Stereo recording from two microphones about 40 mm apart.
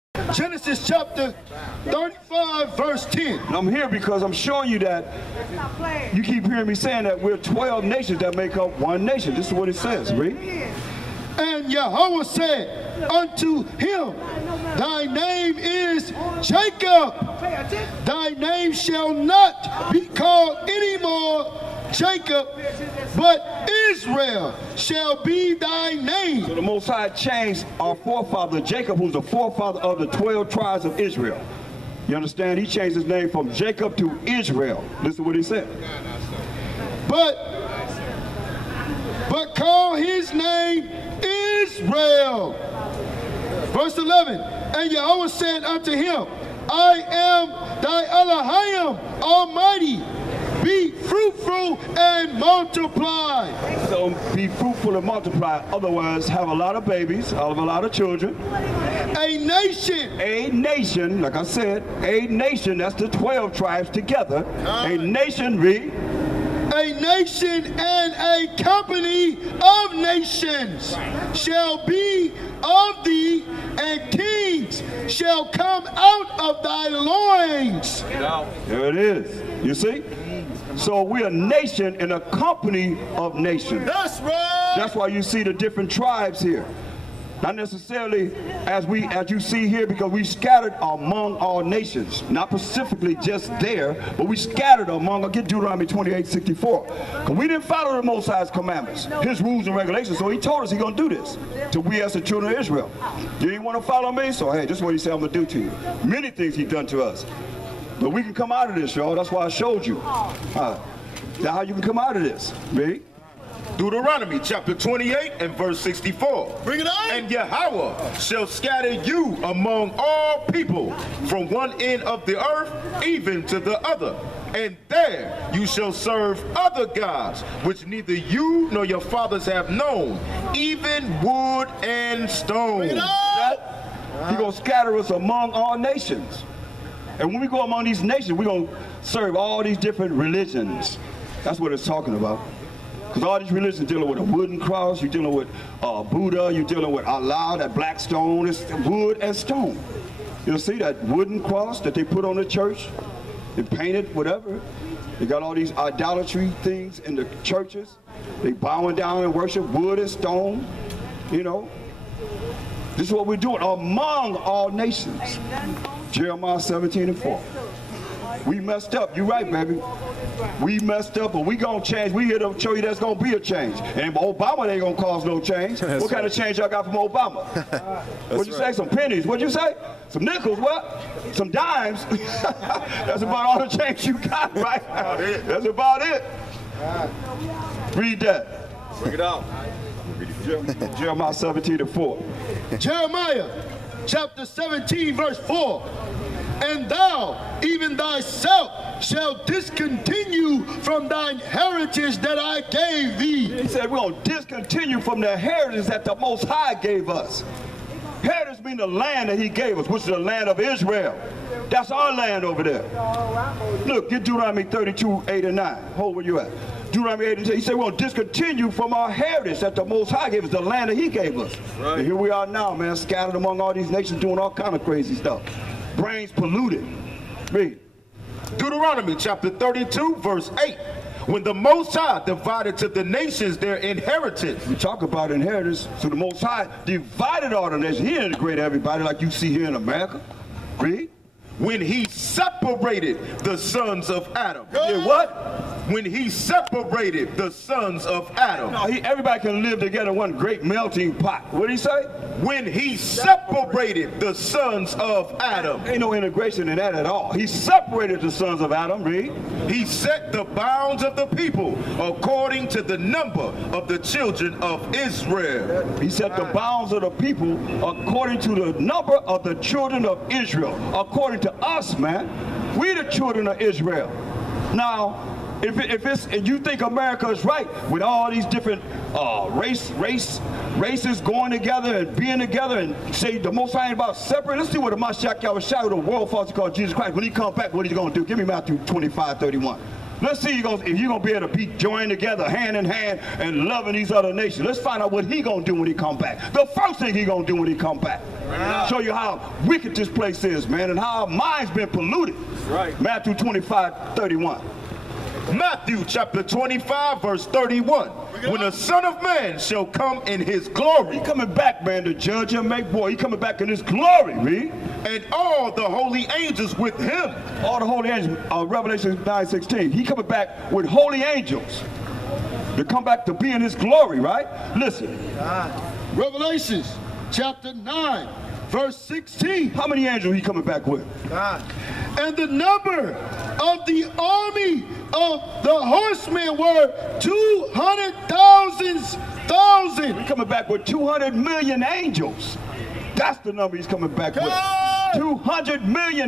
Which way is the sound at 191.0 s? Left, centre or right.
Centre.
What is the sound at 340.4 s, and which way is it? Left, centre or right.
A man's voice, centre.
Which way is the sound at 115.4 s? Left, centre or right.
Centre.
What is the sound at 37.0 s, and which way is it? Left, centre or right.
A man's voice, centre.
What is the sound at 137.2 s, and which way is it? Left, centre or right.
A man's voice, centre.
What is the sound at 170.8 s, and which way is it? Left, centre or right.
A man's voice, centre.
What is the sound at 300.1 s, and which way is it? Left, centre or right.
A man's voice, centre.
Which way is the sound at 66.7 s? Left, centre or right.
Centre.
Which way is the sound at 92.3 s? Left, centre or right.
Centre.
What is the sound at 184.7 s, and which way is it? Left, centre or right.
A man's voice, centre.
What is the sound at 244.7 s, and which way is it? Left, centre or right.
A man's voice, centre.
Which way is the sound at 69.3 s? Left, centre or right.
Centre.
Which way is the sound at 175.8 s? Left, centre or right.
Centre.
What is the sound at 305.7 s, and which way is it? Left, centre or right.
A man's voice, centre.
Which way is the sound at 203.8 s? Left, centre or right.
Centre.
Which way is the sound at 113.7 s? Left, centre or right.
Centre.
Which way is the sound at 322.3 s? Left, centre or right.
Centre.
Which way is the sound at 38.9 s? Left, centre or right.
Centre.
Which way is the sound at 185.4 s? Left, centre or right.
Centre.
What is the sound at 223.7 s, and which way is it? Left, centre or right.
A man's voice, left.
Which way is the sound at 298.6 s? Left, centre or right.
Centre.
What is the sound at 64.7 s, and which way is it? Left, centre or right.
Speech, centre.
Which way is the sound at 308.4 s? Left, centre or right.
Centre.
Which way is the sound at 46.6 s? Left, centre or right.
Centre.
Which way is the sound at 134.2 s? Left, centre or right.
Centre.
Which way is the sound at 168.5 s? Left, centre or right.
Centre.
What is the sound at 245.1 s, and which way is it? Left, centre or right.
A man's voice, centre.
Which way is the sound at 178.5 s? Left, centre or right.
Centre.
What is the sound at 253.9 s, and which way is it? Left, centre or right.
A man's voice, centre.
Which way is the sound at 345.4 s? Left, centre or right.
Centre.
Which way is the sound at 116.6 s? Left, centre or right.
Centre.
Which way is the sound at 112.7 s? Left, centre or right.
Centre.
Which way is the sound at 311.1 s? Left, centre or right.
Centre.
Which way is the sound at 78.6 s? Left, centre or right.
Centre.